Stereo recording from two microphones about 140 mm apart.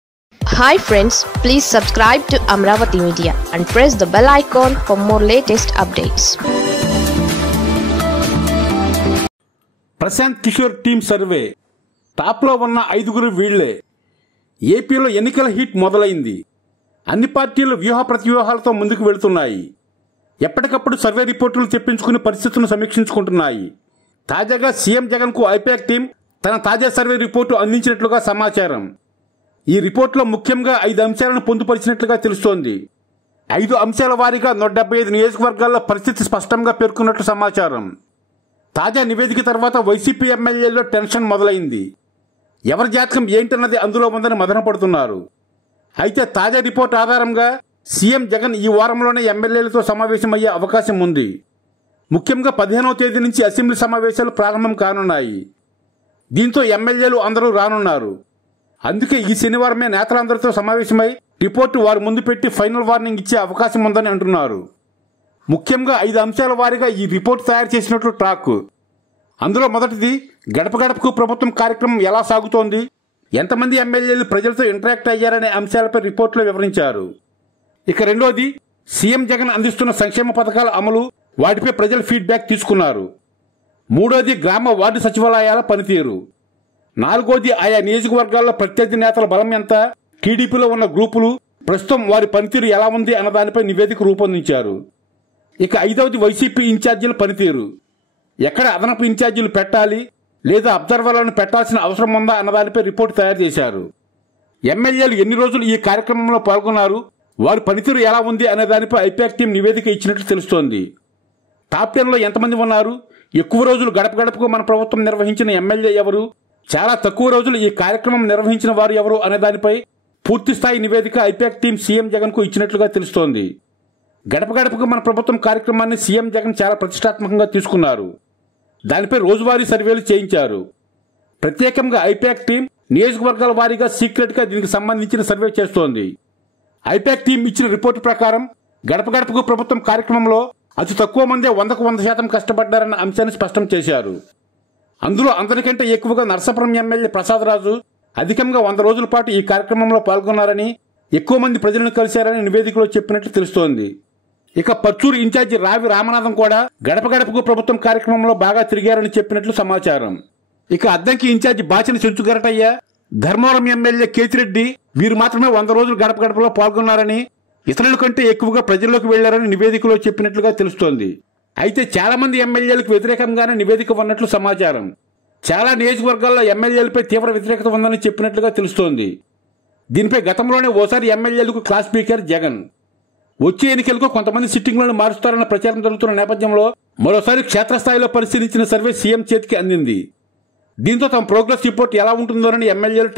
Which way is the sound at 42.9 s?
30° left (ahead or behind).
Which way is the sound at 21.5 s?
35° left (ahead or behind).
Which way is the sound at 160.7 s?
60° left (ahead or behind).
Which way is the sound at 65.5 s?
30° left (ahead or behind).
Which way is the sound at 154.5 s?
45° left (ahead or behind).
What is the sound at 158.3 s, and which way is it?
Speech, 60° left (ahead or behind).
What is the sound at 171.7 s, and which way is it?
A man's voice, 50° left (ahead or behind).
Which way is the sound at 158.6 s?
50° left (ahead or behind).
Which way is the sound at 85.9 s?
40° left (ahead or behind).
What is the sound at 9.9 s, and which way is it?
A man's voice, 45° left (ahead or behind).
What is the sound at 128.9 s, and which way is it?
A man's voice, 40° left (ahead or behind).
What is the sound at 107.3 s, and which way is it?
A man's voice, 45° left (ahead or behind).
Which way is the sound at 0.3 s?
Centre (ahead or behind).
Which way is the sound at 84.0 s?
45° left (ahead or behind).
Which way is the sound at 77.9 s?
45° left (ahead or behind).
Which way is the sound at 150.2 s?
40° left (ahead or behind).